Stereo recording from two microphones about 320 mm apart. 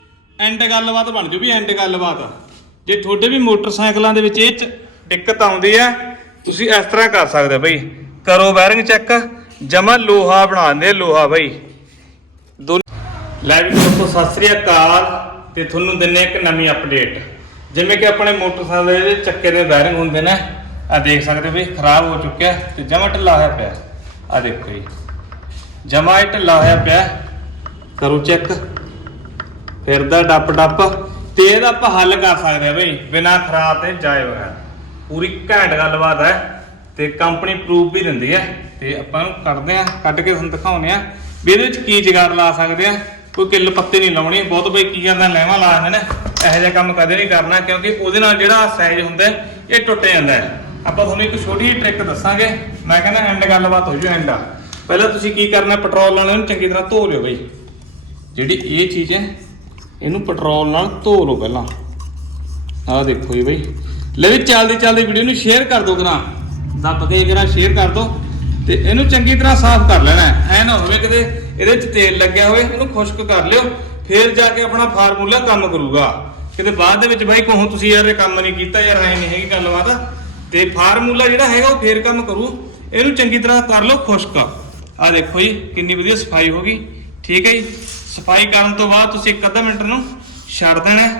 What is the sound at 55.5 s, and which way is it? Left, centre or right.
A man's voice, right.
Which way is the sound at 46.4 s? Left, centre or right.
Right.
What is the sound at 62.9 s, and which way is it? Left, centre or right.
A man's voice, centre.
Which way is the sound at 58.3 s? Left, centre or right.
Centre.